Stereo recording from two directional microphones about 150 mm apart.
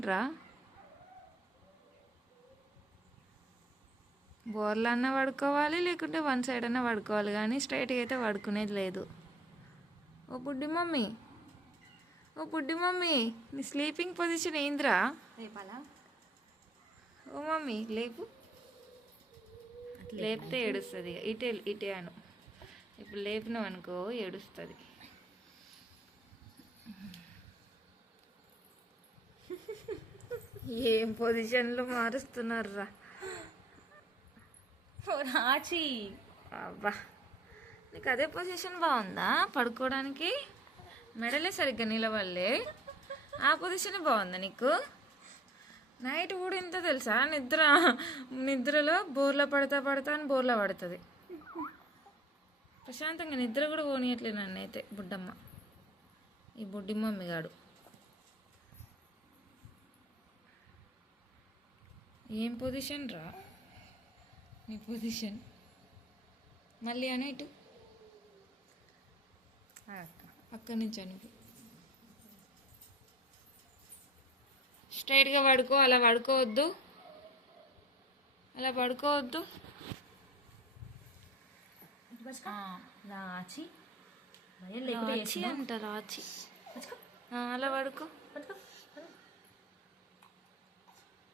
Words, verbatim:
రా బోర్లో అన్నా పడుకోవాలి, లేకుంటే వన్ సైడ్ అన్నా పడుకోవాలి, కానీ స్ట్రైట్గా అయితే పడుకునేది లేదు. ఓ బుడ్డి మమ్మీ, ఓ బుడ్డి మమ్మీ, నీ స్లీపింగ్ పొజిషన్ ఏందిరా? లేపాలా? ఓ మమ్మీ లేపు, లేపితే ఏడుస్తుంది. ఇటే ఇటే అను, ఇప్పుడు లేపినావు అనుకో ఏడుస్తుంది. ఏం పొజిషన్లో మారుస్తున్నారా? రాచి అబ్బా, నీకు అదే పొజిషన్ బాగుందా పడుకోవడానికి? మెడలే సరిగ్గా నిలబడలే, ఆ పొజిషన్ బాగుందా నీకు? నైట్ కూడా ఇంత తెలుసా, నిద్ర నిద్రలో బోర్లో పడతా పడతా అని బోర్లో పడుతుంది. ప్రశాంతంగా నిద్ర కూడా పోనీయట్లే నన్ను అయితే బుడ్డమ్మ, ఈ బుడ్డి మమ్మీగాడు. ఏం పొజిషన్ రా నీ పొజిషన్? మళ్ళీ అని ఇటు అక్కడి నుంచి అని స్ట్రైట్గా పడుకో, అలా పడుకోవద్దు, అలా పడుకోవద్దు. రాచి రాచి అంట, రాచి అలా పడుకో.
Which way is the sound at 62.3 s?
30° left (ahead or behind).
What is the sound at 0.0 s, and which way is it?
Speech, centre (ahead or behind).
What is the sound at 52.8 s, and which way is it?
A woman's voice, 40° left (ahead or behind).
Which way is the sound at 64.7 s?
45° left (ahead or behind).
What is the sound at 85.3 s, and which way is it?
A woman's voice, 5° right (ahead or behind).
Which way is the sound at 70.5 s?
55° left (ahead or behind).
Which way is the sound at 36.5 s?
5° left (ahead or behind).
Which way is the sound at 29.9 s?
30° right (ahead or behind).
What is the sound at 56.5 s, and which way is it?
A woman's voice, 25° left (ahead or behind).